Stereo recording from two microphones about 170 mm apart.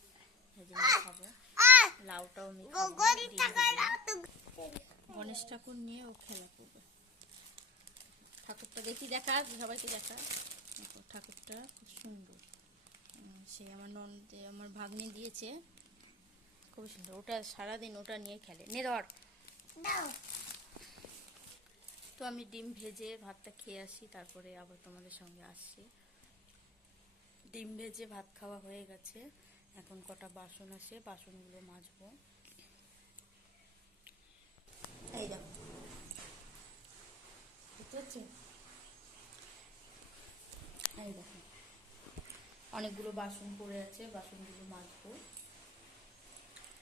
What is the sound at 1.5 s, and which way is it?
A child's voice, 10° right (ahead or behind).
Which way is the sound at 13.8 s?
65° right (ahead or behind).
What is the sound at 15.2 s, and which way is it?
Speech, 40° right (ahead or behind).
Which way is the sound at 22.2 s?
5° right (ahead or behind).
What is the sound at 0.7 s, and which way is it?
Babbling, 20° right (ahead or behind).